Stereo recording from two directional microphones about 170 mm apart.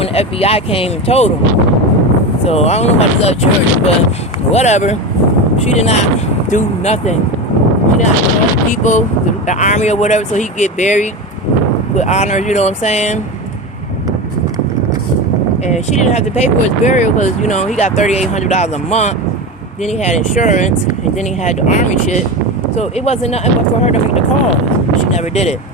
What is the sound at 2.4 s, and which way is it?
Speech, 40° left (ahead or behind).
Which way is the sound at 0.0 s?
35° left (ahead or behind).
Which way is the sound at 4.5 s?
45° left (ahead or behind).